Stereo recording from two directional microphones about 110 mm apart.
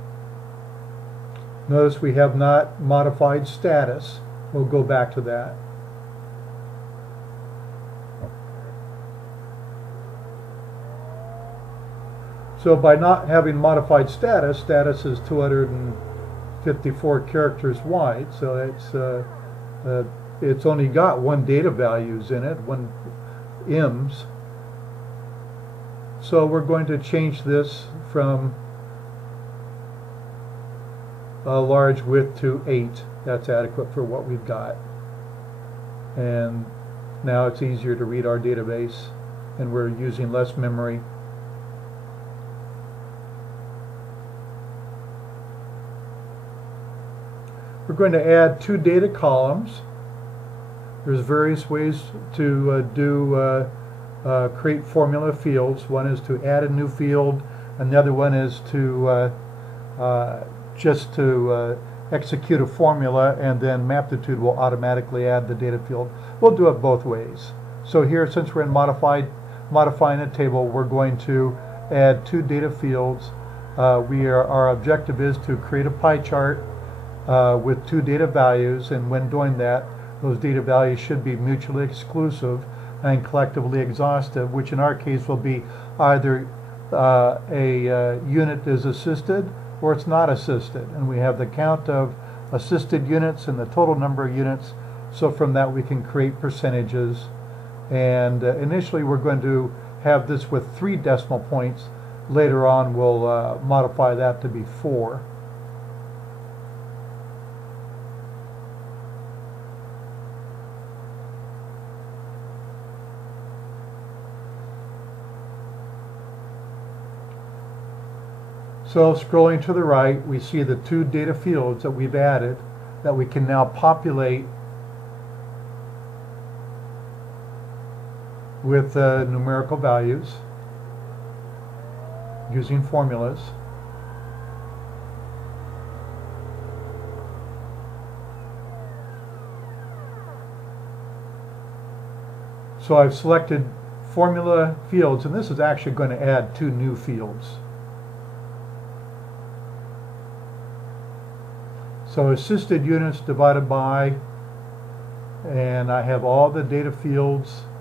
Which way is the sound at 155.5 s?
Centre (ahead or behind).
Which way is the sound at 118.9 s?
Centre (ahead or behind).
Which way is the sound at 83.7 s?
5° right (ahead or behind).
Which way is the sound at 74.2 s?
5° left (ahead or behind).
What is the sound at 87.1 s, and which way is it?
Speech, 50° left (ahead or behind).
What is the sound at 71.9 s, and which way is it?
Speech, centre (ahead or behind).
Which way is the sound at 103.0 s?
50° left (ahead or behind).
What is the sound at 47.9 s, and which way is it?
Speech, centre (ahead or behind).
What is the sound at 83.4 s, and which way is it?
Speech, 20° left (ahead or behind).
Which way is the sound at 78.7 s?
Centre (ahead or behind).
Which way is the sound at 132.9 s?
50° left (ahead or behind).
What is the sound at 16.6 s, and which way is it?
Speech, centre (ahead or behind).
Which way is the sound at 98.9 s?
15° left (ahead or behind).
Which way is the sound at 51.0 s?
Centre (ahead or behind).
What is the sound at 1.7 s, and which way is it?
Speech, centre (ahead or behind).